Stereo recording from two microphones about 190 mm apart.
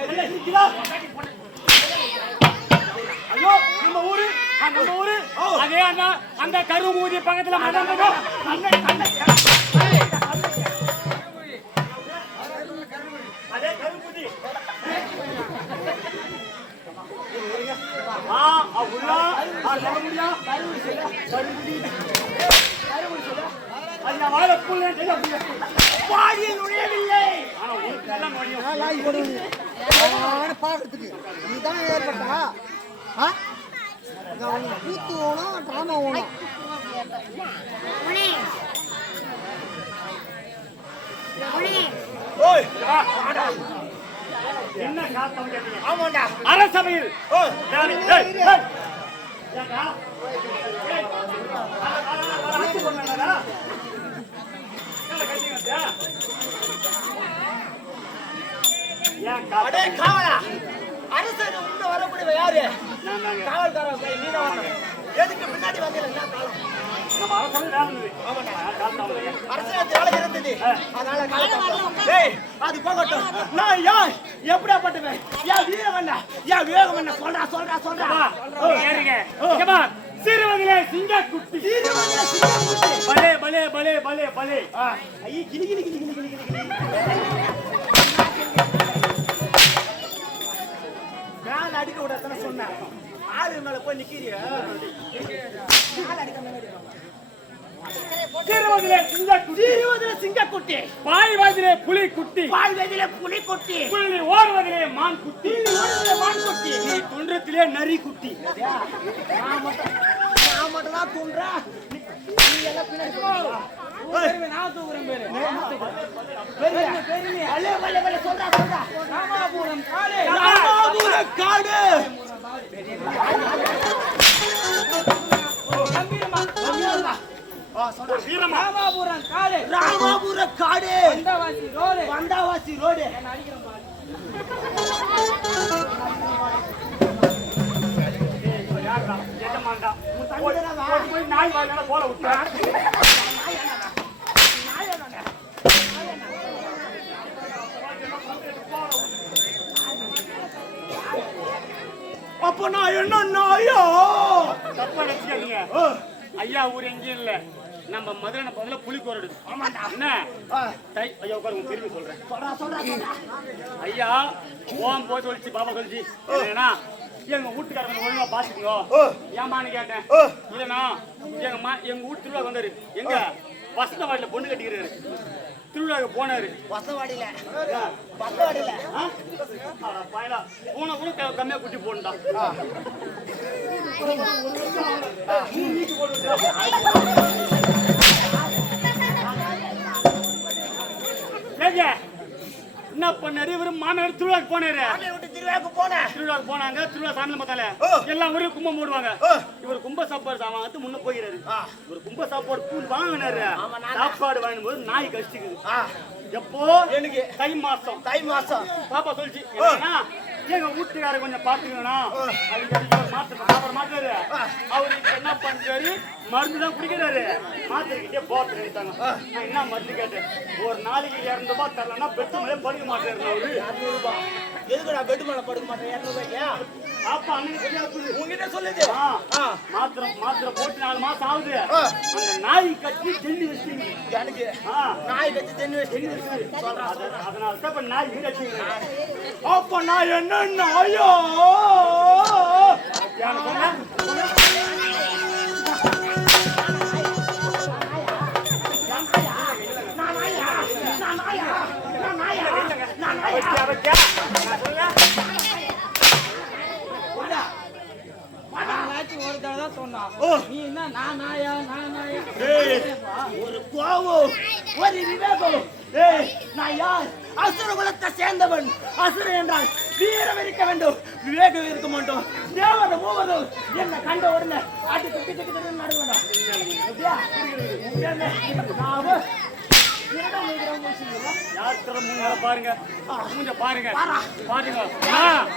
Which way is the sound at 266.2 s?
40° left (ahead or behind).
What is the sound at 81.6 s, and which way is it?
Music, centre (ahead or behind).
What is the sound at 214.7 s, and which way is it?
Snicker, 55° right (ahead or behind).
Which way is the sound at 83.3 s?
10° right (ahead or behind).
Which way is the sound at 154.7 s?
15° right (ahead or behind).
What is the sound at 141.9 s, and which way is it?
A man's voice, 15° right (ahead or behind).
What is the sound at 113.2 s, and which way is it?
Speech, 15° left (ahead or behind).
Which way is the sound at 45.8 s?
Centre (ahead or behind).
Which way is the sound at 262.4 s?
Centre (ahead or behind).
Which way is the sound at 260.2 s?
Centre (ahead or behind).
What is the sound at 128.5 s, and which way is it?
A man's voice, 10° left (ahead or behind).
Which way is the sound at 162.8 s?
40° left (ahead or behind).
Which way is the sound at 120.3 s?
5° right (ahead or behind).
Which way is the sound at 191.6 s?
10° right (ahead or behind).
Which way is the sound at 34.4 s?
15° right (ahead or behind).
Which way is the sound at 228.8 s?
5° right (ahead or behind).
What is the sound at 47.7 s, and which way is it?
Speech, 5° right (ahead or behind).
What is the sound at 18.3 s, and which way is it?
A man's voice, 10° right (ahead or behind).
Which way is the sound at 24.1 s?
15° right (ahead or behind).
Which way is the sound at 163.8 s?
5° right (ahead or behind).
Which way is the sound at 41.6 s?
65° left (ahead or behind).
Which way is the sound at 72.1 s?
5° left (ahead or behind).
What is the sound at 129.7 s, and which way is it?
A man's voice, 5° right (ahead or behind).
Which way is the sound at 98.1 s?
30° right (ahead or behind).